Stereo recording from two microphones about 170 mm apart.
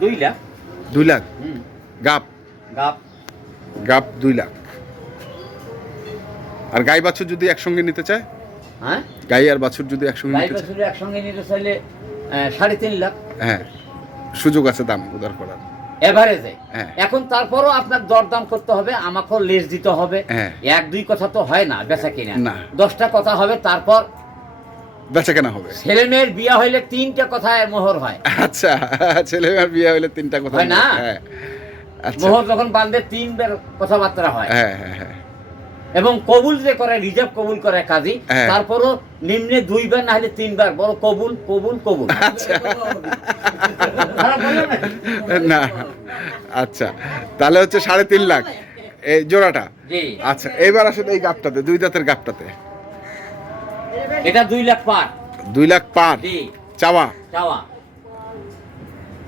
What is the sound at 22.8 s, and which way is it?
Speech, 20° right (ahead or behind).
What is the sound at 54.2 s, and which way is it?
A man's voice, 5° left (ahead or behind).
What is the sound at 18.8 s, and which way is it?
Speech, 20° right (ahead or behind).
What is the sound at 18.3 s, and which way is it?
Speech, 10° left (ahead or behind).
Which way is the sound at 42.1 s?
Centre (ahead or behind).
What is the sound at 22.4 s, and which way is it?
A man's voice, centre (ahead or behind).